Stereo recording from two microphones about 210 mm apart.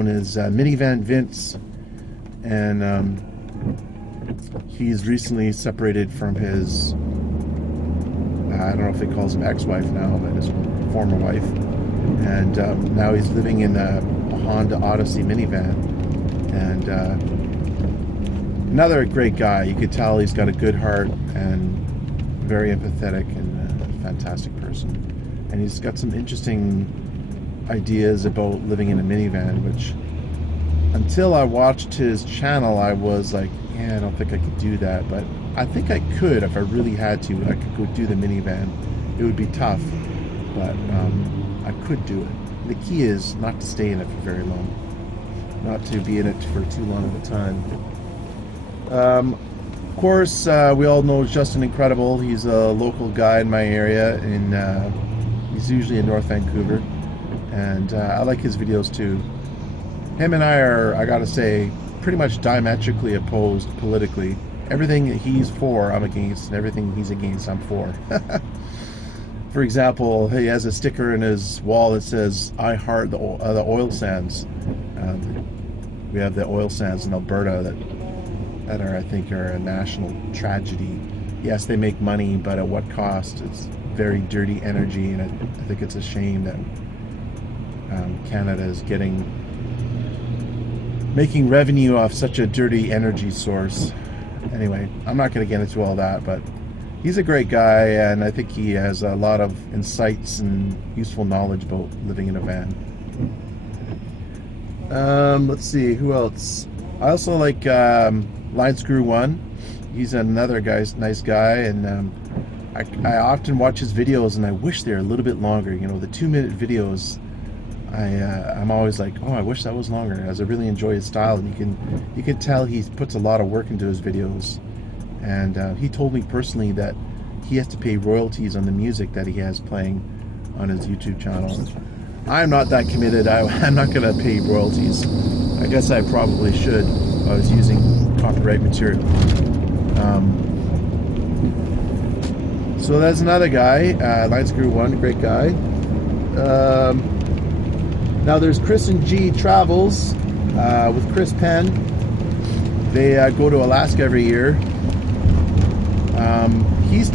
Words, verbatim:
is uh, Minivan Vince, and um, he's recently separated from his, uh, I don't know if he calls him ex-wife now, but his former wife, and um, now he's living in a, a Honda Odyssey minivan, and uh, another great guy. You could tell he's got a good heart and very empathetic and a fantastic person, and he's got some interesting ideas about living in a minivan, which until I watched his channel I was like, yeah, I don't think I could do that, but I think I could if I really had to. I could go do the minivan. It would be tough, but um, I could do it. The key is not to stay in it for very long, not to be in it for too long of a time. Um, of course, uh, we all know Justin Incredible. He's a local guy in my area, in uh, he's usually in North Vancouver. And uh, I like his videos too. Him and I are, I gotta say, pretty much diametrically opposed politically. Everything that he's for, I'm against, and everything he's against, I'm for. For example, he has a sticker in his wall that says, I heart the, uh, the oil sands. Uh, we have the oil sands in Alberta that, that are, I think, are a national tragedy. Yes, they make money, but at what cost? It's very dirty energy, and I, I think it's a shame that Um, Canada is getting making revenue off such a dirty energy source. Anyway, I'm not going to get into all that, but he's a great guy, and I think he has a lot of insights and useful knowledge about living in a van. Um, let's see, who else? I also like um, Line Screw One. He's another guy's nice guy, and um, I, I often watch his videos, and I wish they're a little bit longer. You know, the two-minute videos. I, uh, I'm always like, oh, I wish that was longer, as I really enjoy his style, and you can you can tell he puts a lot of work into his videos. And uh, he told me personally that he has to pay royalties on the music that he has playing on his YouTube channel. I'm not that committed. I, I'm not going to pay royalties. I guess I probably should if I was using copyright material. Um, so that's another guy, uh, Line Screw One, great guy. Um, Now there's Chris and G Travels uh, with Chris Penn. They uh, go to Alaska every year. Um, he's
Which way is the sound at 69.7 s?
35° left (ahead or behind).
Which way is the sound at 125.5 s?
40° left (ahead or behind).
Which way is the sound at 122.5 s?
35° left (ahead or behind).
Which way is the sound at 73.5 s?
40° left (ahead or behind).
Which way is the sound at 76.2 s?
40° left (ahead or behind).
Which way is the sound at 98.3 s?
40° left (ahead or behind).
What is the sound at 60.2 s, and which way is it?
Speech, 40° left (ahead or behind).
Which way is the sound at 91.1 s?
45° left (ahead or behind).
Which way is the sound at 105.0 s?
60° left (ahead or behind).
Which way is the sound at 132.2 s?
45° left (ahead or behind).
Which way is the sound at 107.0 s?
35° left (ahead or behind).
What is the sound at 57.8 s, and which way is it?
Speech, 35° left (ahead or behind).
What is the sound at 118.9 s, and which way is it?
Speech, 40° left (ahead or behind).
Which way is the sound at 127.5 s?
40° left (ahead or behind).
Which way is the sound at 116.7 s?
35° left (ahead or behind).